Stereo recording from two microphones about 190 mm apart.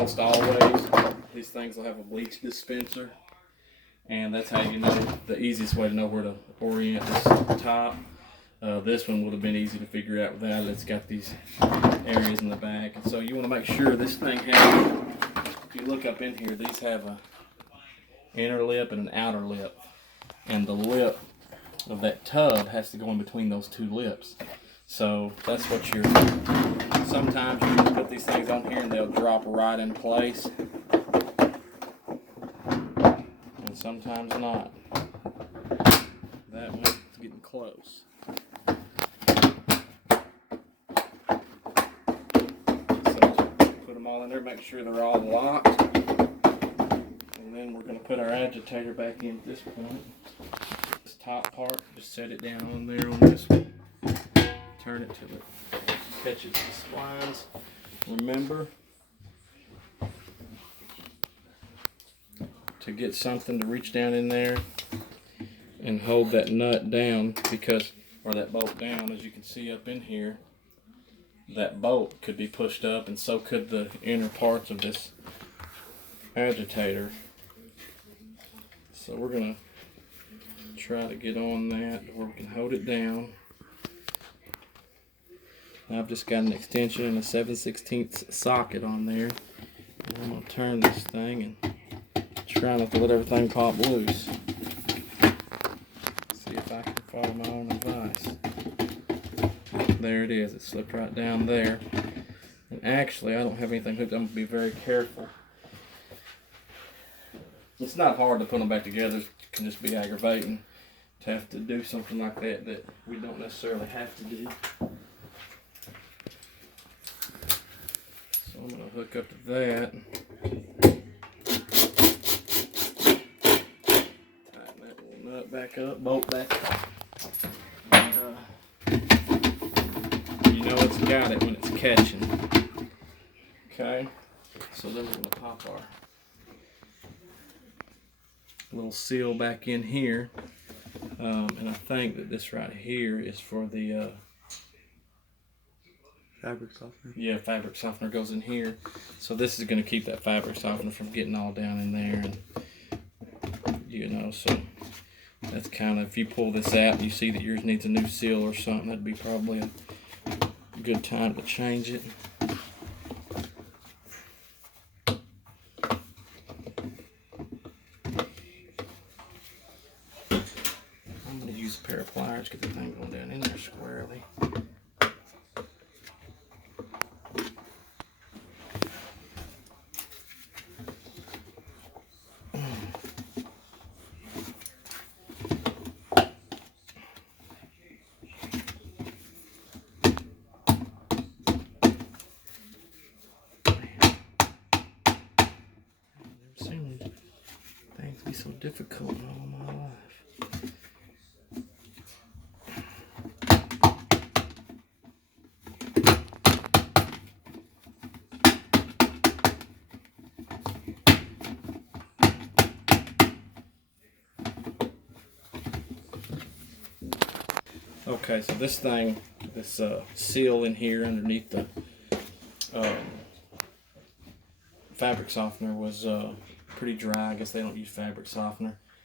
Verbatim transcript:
Almost always, these things will have a bleach dispenser, and that's how you know, the easiest way to know where to orient this top. Uh, this one would have been easy to figure out without it. It's got these areas in the back, and so you want to make sure this thing has, if you look up in here, these have a inner lip and an outer lip, and the lip of that tub has to go in between those two lips. So that's what you're, sometimes you can put these things on here and they'll drop right in place, and sometimes not. That one's getting close. So put them all in there, make sure they're all locked, and then we're going to put our agitator back in at this point. This top part, just set it down on there on this one. Turn it till it catches the splines. Remember, to get something to reach down in there and hold that nut down, because, or that bolt down, as you can see up in here, that bolt could be pushed up, and so could the inner parts of this agitator. So we're going to try to get on that where we can hold it down. I've just got an extension and a seven sixteenths socket on there. And I'm going to turn this thing and try not to let everything pop loose. See if I can follow my own advice. There it is. It slipped right down there. And actually, I don't have anything hooked. I'm going to be very careful. It's not hard to put them back together. It can just be aggravating to have to do something like that that we don't necessarily have to do. I'm going to hook up to that, tighten that little nut back up, bolt back up. And, uh, you know it's got it when it's catching. Okay, so then we're going to pop our little seal back in here, um, and I think that this right here is for the uh, fabric softener? Yeah, fabric softener goes in here. So this is going to keep that fabric softener from getting all down in there. And you know, so that's kind of, if you pull this out and you see that yours needs a new seal or something, that'd be probably a good time to change it. I'm going to use a pair of pliers to get the thing going down in there squarely. So difficult in all my life. Okay, so this thing, this uh, seal in here underneath the um, fabric softener was uh, pretty dry. I guess they don't use fabric softener.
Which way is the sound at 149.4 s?
55° left (ahead or behind).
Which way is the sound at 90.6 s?
35° left (ahead or behind).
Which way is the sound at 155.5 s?
50° left (ahead or behind).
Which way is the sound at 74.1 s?
40° left (ahead or behind).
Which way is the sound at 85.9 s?
40° left (ahead or behind).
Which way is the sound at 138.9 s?
55° left (ahead or behind).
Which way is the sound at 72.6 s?
30° left (ahead or behind).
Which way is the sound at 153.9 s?
50° left (ahead or behind).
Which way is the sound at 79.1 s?
40° left (ahead or behind).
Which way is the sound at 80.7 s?
55° left (ahead or behind).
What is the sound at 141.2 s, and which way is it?
Speech, 45° left (ahead or behind).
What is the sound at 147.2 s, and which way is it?
Speech, 50° left (ahead or behind).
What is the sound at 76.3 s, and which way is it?
Speech, 45° left (ahead or behind).